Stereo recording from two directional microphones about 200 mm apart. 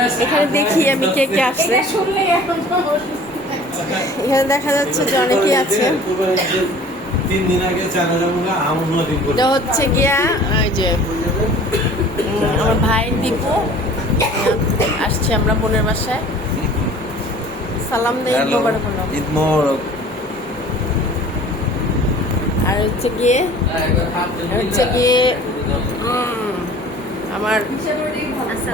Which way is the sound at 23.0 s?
35° left (ahead or behind).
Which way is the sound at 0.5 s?
15° left (ahead or behind).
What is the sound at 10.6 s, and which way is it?
Speech, 25° left (ahead or behind).